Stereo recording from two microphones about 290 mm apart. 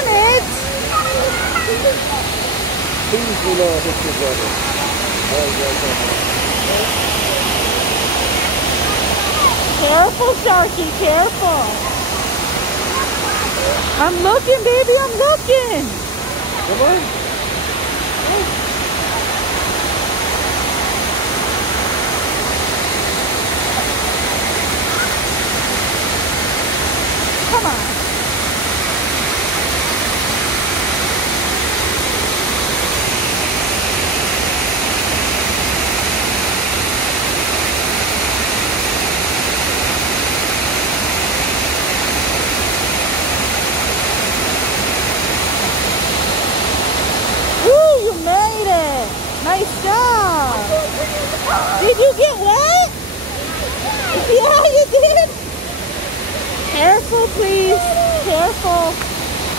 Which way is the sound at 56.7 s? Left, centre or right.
Left.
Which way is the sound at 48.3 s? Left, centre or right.
Centre.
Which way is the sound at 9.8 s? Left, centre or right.
Centre.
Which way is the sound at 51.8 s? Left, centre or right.
Centre.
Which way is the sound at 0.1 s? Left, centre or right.
Centre.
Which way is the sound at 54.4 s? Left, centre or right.
Centre.